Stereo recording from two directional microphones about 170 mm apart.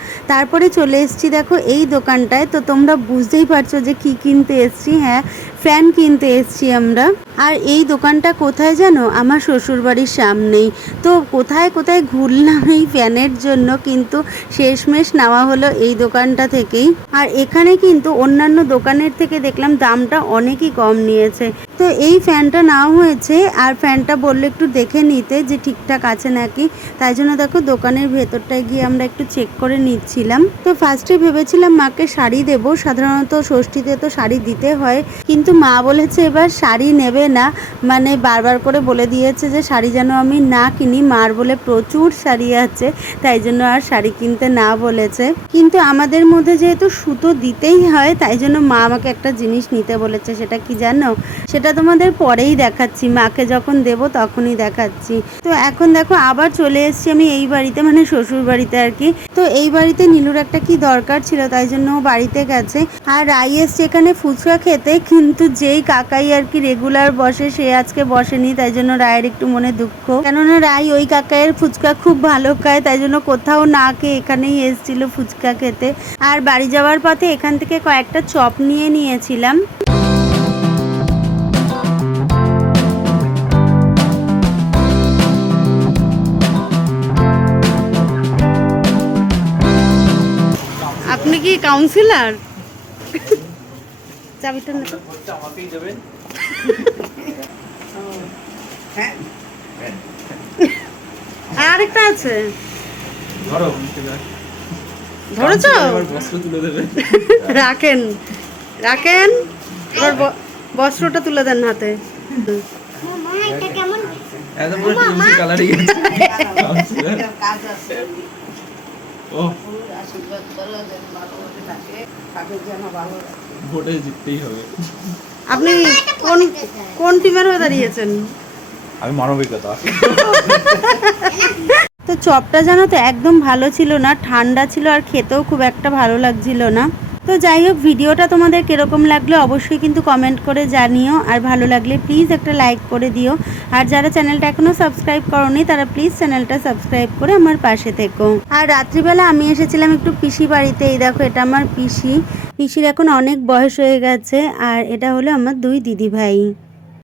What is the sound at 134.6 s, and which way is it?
Speech, 5° right (ahead or behind).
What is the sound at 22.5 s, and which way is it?
Speech, 15° right (ahead or behind).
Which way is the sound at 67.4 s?
15° right (ahead or behind).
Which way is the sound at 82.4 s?
Centre (ahead or behind).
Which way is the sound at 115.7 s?
Centre (ahead or behind).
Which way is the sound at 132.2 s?
15° right (ahead or behind).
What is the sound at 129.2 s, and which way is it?
Speech, 10° left (ahead or behind).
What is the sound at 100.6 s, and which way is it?
Speech, 5° left (ahead or behind).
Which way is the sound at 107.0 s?
10° left (ahead or behind).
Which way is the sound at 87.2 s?
Centre (ahead or behind).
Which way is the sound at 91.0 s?
Centre (ahead or behind).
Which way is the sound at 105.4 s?
5° left (ahead or behind).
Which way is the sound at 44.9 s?
15° right (ahead or behind).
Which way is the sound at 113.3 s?
40° left (ahead or behind).